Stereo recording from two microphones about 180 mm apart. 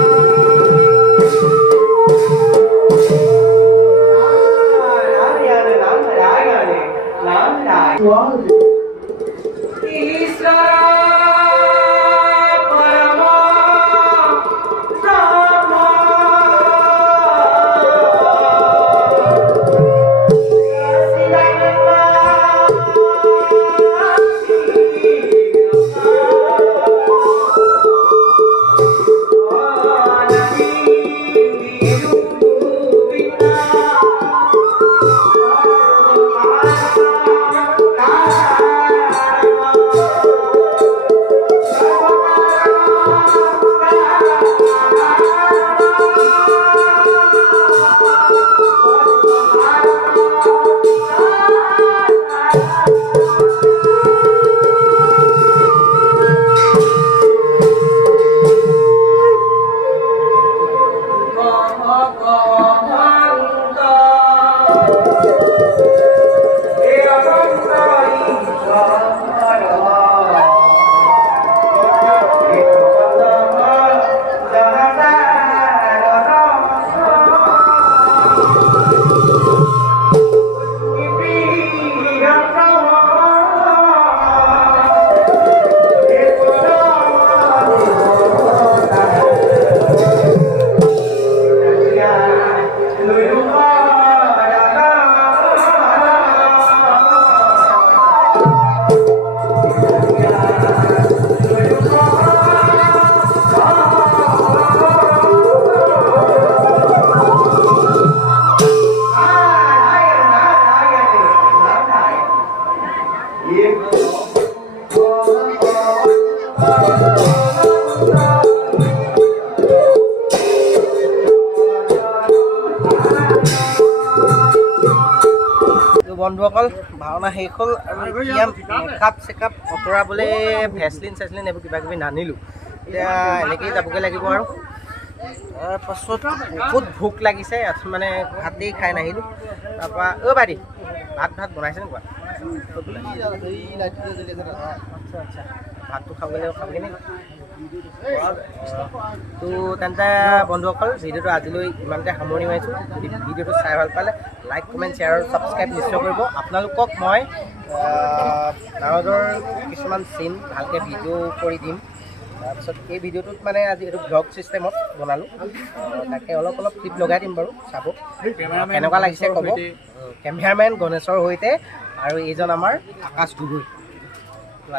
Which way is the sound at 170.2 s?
10° right (ahead or behind).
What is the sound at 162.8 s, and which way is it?
A man's voice, 5° right (ahead or behind).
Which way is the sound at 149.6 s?
5° right (ahead or behind).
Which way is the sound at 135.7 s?
Centre (ahead or behind).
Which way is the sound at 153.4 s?
5° right (ahead or behind).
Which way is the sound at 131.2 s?
Centre (ahead or behind).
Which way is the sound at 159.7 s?
10° right (ahead or behind).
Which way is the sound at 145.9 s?
Centre (ahead or behind).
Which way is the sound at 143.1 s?
45° right (ahead or behind).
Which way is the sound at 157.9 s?
20° right (ahead or behind).